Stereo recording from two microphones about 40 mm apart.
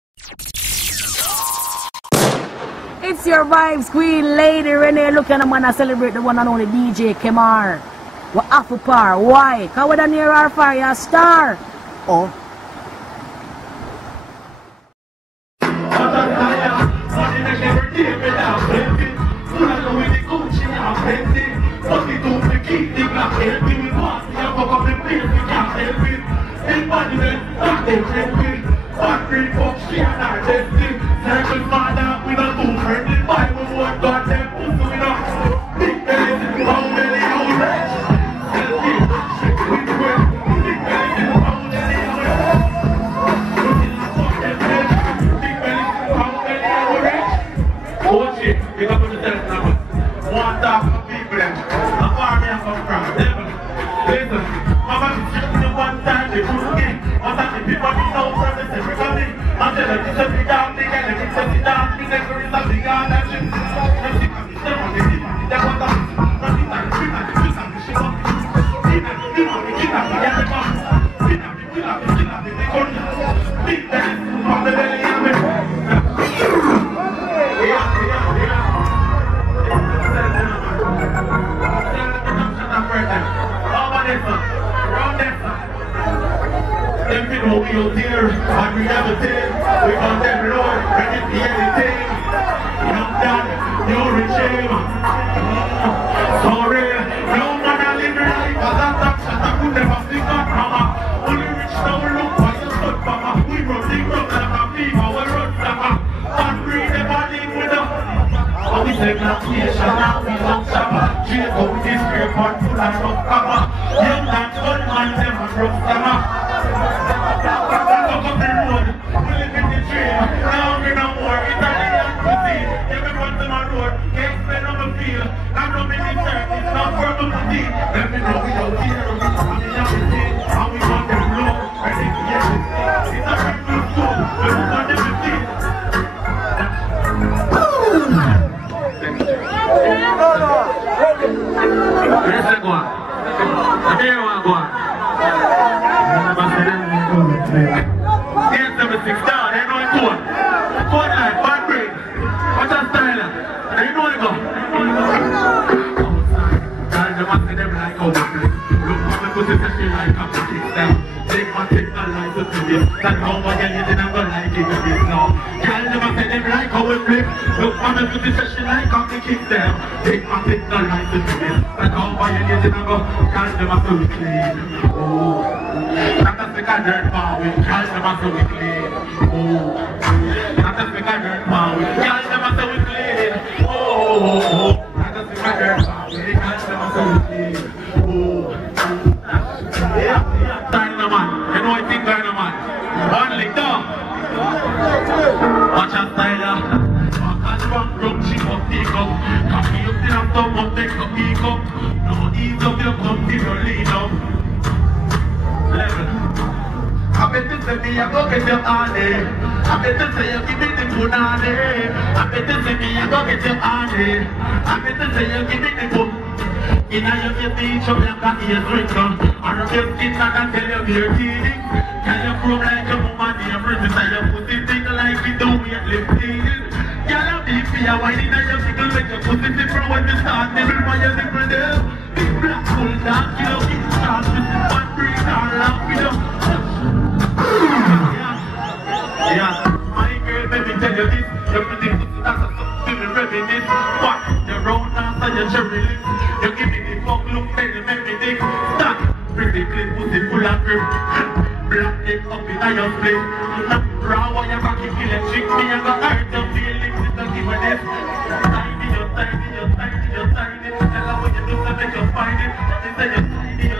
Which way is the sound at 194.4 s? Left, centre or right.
Centre.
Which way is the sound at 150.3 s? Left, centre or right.
Centre.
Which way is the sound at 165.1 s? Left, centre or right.
Centre.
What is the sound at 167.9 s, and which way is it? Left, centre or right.
Music, centre.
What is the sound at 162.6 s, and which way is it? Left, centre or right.
Speech, centre.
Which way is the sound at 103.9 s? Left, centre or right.
Centre.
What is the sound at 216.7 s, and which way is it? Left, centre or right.
Speech, centre.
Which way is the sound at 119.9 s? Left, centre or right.
Centre.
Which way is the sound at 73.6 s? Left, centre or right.
Centre.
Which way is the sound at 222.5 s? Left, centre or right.
Centre.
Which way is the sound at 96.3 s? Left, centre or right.
Centre.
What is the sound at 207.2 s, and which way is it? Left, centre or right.
Music, centre.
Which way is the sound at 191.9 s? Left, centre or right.
Centre.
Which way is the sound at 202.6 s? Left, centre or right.
Centre.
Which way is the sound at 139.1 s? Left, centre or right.
Centre.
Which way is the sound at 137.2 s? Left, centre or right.
Centre.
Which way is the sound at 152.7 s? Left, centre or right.
Centre.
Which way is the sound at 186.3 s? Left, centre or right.
Centre.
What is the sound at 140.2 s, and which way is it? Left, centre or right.
Music, centre.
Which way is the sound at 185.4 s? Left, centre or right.
Centre.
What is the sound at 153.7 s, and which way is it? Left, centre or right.
Chatter, centre.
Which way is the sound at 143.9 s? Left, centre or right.
Centre.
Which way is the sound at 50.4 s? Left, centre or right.
Centre.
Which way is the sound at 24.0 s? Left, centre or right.
Centre.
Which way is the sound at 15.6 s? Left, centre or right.
Centre.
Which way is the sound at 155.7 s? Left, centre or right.
Centre.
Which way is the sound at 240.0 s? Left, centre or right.
Centre.